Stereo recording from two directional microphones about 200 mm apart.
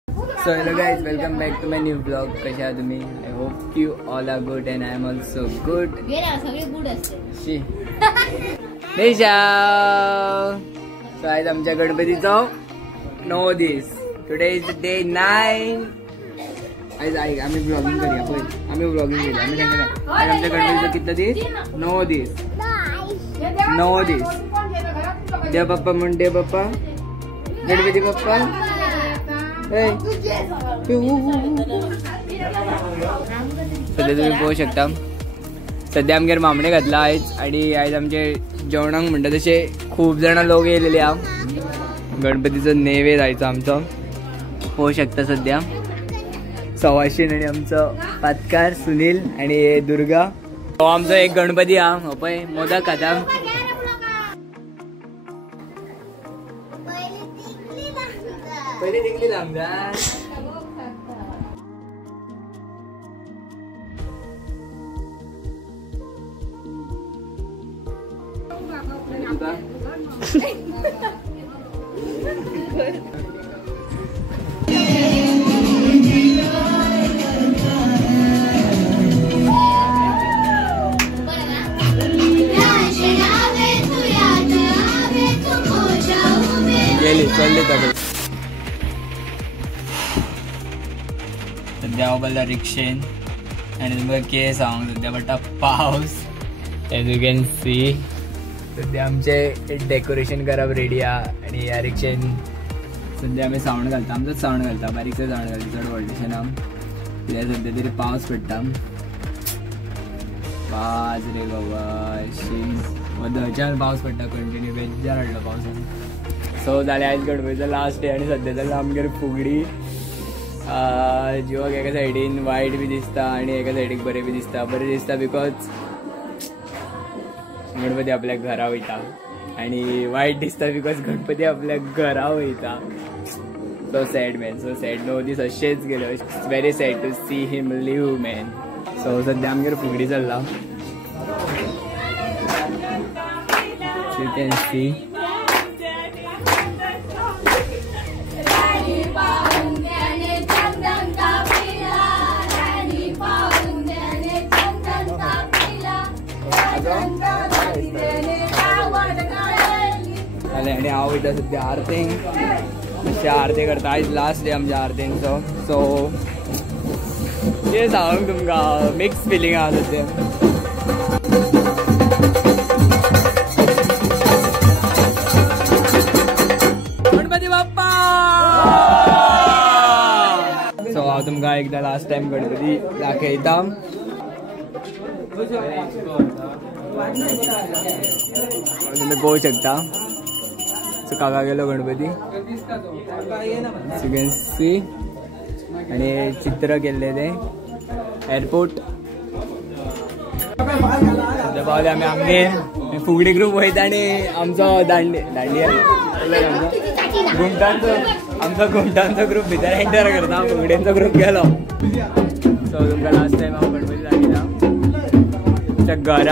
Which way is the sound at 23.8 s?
15° left (ahead or behind).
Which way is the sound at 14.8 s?
Centre (ahead or behind).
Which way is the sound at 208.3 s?
Centre (ahead or behind).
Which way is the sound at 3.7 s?
5° left (ahead or behind).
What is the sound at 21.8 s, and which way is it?
Music, 15° left (ahead or behind).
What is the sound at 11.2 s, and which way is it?
A man's voice, 15° left (ahead or behind).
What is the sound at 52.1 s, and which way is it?
A man's voice, centre (ahead or behind).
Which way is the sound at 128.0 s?
5° left (ahead or behind).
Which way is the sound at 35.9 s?
5° right (ahead or behind).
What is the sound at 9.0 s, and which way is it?
Speech, centre (ahead or behind).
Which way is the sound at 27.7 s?
15° left (ahead or behind).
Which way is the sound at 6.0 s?
30° left (ahead or behind).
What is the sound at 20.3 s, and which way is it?
Speech, centre (ahead or behind).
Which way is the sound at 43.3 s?
Centre (ahead or behind).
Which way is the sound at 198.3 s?
20° right (ahead or behind).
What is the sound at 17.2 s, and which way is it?
A man's voice, 15° left (ahead or behind).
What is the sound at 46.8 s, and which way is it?
A man's voice, 15° left (ahead or behind).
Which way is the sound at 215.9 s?
5° right (ahead or behind).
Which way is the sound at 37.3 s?
15° right (ahead or behind).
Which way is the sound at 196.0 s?
15° right (ahead or behind).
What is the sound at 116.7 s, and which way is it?
Speech, centre (ahead or behind).